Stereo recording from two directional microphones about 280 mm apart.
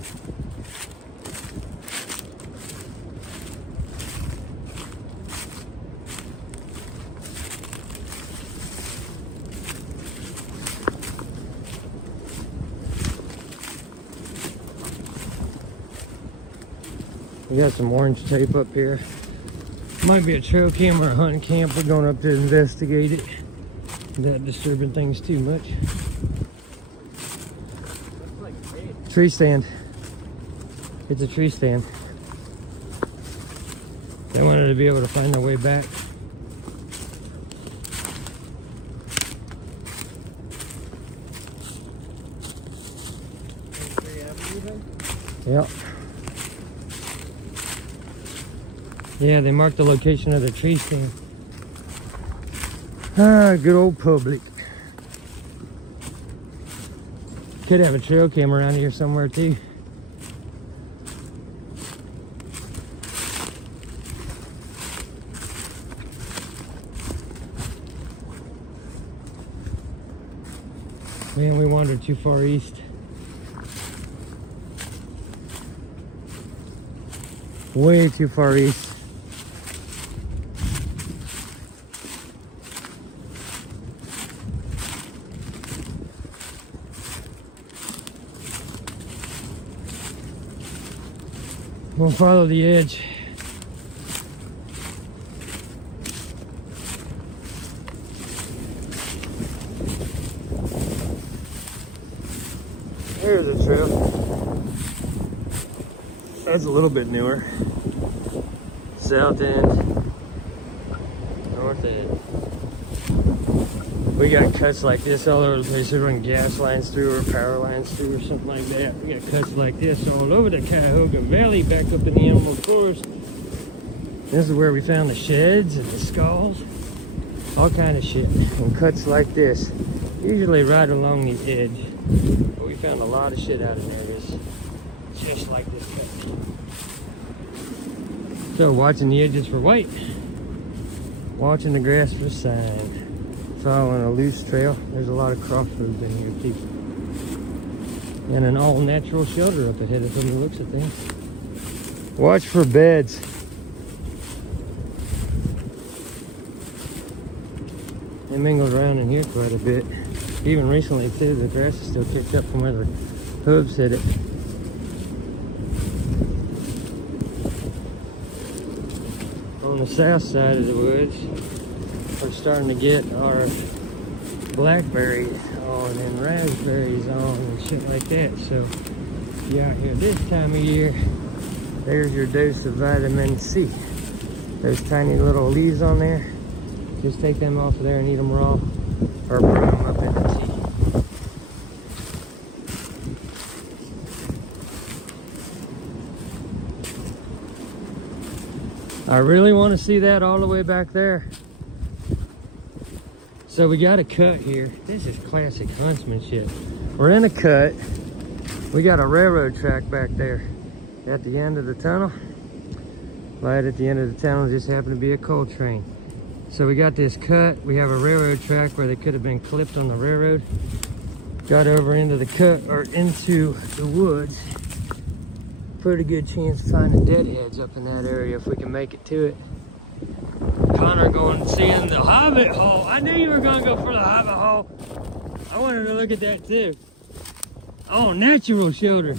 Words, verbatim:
We got some orange tape up here. Might be a trail cam or a hunting camp. We're going up to investigate it without disturbing things too much. Tree stand. It's a tree stand. They wanted to be able to find their way back. Yep. Yeah, they marked the location of the tree stand. Ah, good old public. Could have a trail cam around here somewhere too. Man, we wandered too far east. Way too far east. We'll follow the edge. There's a trail. That's a little bit newer. South end, north end. We got cuts like this all over the place. We run gas lines through or power lines through or something like that. We got cuts like this all over the Cuyahoga Valley, back up in the Emerald Forest. This is where we found the sheds and the skulls, all kind of shit. And cuts like this, usually right along the edge. But we found a lot of shit out in there. It's just like this cut. So watching the edges for white, watching the grass for sign. Following a loose trail. There's a lot of crossroads in here too. And an all-natural shelter up ahead from the looks of things. Watch for beds. They mingled around in here quite a bit. Even recently too, the grass is still kicked up from where the hooves hit it. On the south side of the woods, we're starting to get our blackberries on and raspberries on and shit like that. So if you're out here this time of year, there's your dose of vitamin C. Those tiny little leaves on there, just take them off of there and eat them raw or brew them up into tea. I really want to see that all the way back there. So we got a cut here. This is classic huntsmanship. We're in a cut. We got a railroad track back there at the end of the tunnel. Right at the end of the tunnel just happened to be a coal train. So we got this cut. We have a railroad track where they could have been clipped on the railroad. Got over into the cut or into the woods. Pretty good chance of finding deadheads up in that area if we can make it to it. Connor going seeing the Hobbit hole. I knew you were gonna go for the Hobbit hole. I wanted to look at that too. Oh, natural shelter.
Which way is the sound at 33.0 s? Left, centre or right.
Right.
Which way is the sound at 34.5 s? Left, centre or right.
Right.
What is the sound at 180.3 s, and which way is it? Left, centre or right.
Speech, right.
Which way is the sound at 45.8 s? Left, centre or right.
Centre.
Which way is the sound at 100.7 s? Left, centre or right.
Centre.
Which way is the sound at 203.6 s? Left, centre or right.
Centre.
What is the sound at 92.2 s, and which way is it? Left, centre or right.
Speech, centre.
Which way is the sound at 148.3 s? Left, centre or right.
Centre.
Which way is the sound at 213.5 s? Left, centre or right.
Centre.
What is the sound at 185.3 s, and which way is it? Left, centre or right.
Speech, centre.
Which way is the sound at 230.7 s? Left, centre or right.
Centre.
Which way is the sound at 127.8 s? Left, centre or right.
Centre.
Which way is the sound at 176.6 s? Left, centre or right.
Right.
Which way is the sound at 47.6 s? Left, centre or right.
Centre.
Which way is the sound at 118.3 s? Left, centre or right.
Right.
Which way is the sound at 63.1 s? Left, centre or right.
Centre.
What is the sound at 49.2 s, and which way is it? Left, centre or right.
Speech, right.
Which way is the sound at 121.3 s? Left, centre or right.
Right.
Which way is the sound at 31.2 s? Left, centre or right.
Centre.